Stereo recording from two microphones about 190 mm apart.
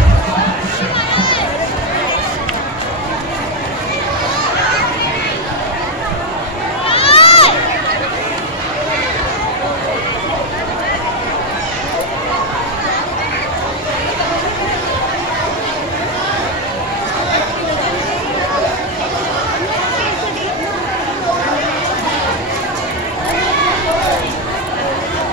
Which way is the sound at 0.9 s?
30° left (ahead or behind).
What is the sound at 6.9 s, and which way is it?
Crowd, 30° left (ahead or behind).